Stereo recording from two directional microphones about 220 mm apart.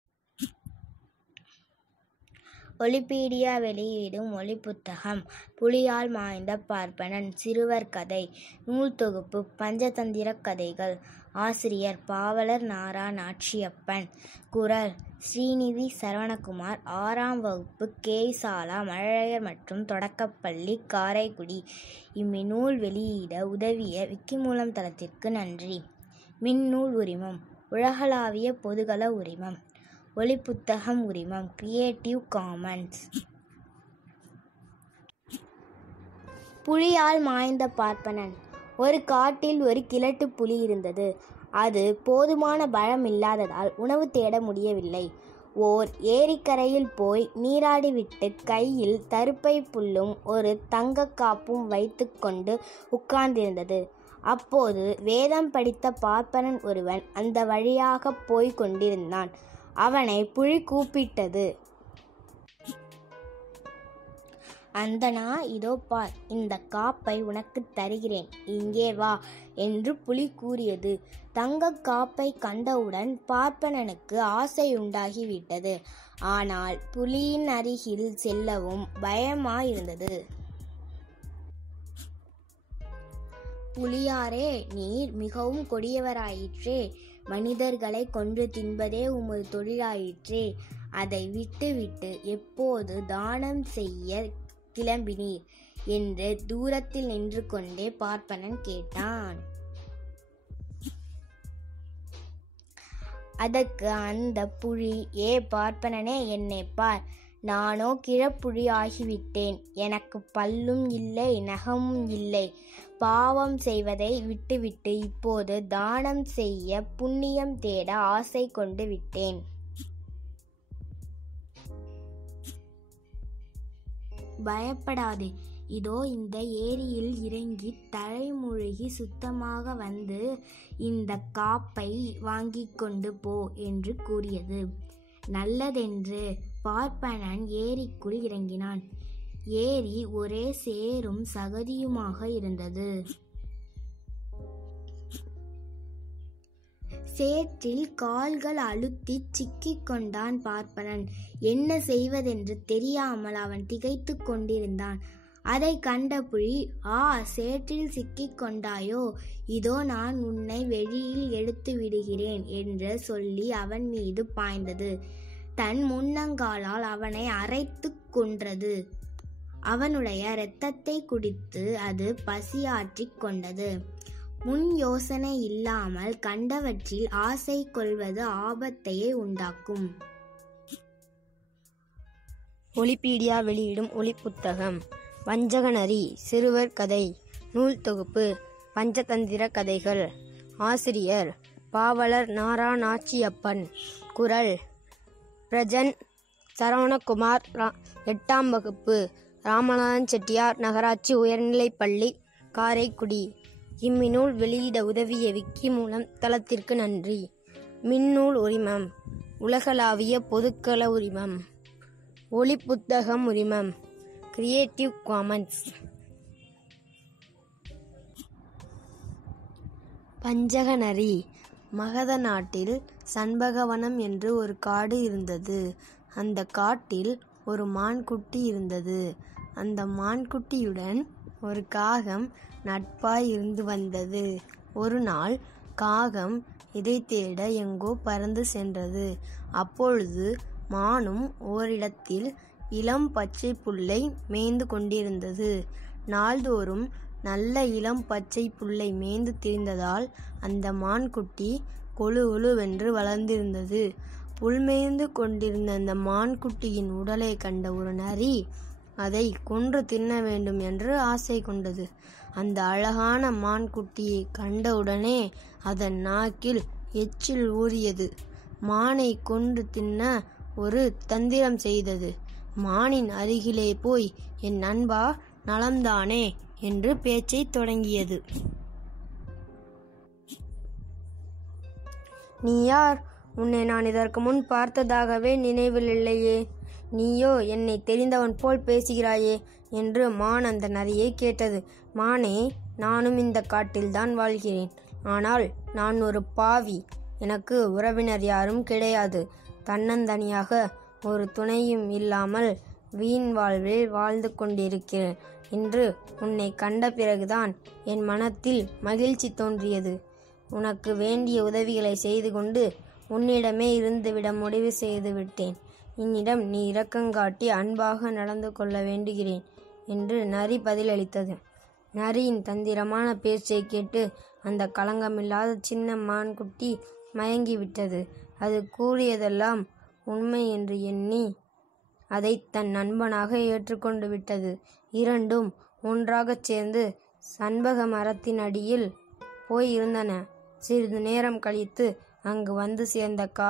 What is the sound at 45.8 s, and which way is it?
A woman's voice, 10° right (ahead or behind).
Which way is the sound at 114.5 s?
5° right (ahead or behind).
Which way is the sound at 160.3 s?
10° right (ahead or behind).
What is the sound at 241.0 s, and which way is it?
A woman's voice, centre (ahead or behind).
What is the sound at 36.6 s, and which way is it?
A woman's voice, 5° right (ahead or behind).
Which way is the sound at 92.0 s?
15° right (ahead or behind).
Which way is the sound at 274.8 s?
20° right (ahead or behind).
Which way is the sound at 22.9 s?
10° right (ahead or behind).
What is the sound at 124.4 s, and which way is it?
Speech, 10° right (ahead or behind).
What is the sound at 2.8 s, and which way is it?
A woman's voice, 5° right (ahead or behind).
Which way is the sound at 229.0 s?
10° right (ahead or behind).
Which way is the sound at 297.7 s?
10° right (ahead or behind).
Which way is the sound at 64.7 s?
10° right (ahead or behind).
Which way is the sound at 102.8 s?
5° right (ahead or behind).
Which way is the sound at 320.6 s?
15° right (ahead or behind).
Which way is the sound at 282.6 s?
10° right (ahead or behind).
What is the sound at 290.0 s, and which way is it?
Speech, centre (ahead or behind).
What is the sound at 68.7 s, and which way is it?
A woman's voice, 10° right (ahead or behind).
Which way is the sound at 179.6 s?
Centre (ahead or behind).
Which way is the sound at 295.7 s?
Centre (ahead or behind).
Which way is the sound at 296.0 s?
15° right (ahead or behind).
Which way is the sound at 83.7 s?
15° right (ahead or behind).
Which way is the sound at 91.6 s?
15° right (ahead or behind).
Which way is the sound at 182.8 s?
15° right (ahead or behind).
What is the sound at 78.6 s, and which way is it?
A woman's voice, 5° right (ahead or behind).